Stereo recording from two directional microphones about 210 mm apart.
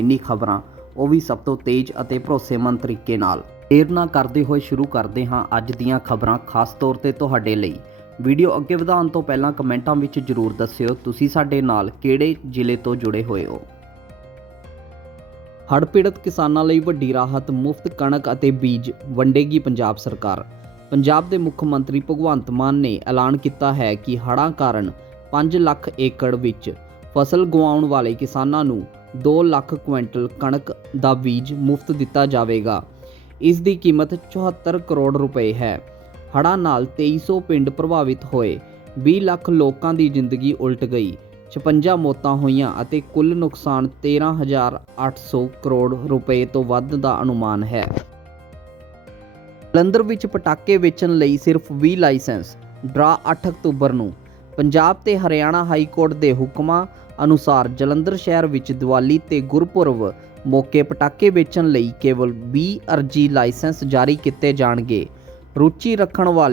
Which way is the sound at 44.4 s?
30° right (ahead or behind).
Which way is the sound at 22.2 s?
25° right (ahead or behind).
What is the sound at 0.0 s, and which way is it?
Speech, 30° right (ahead or behind).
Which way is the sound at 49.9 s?
20° right (ahead or behind).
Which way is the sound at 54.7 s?
20° right (ahead or behind).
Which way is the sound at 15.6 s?
25° right (ahead or behind).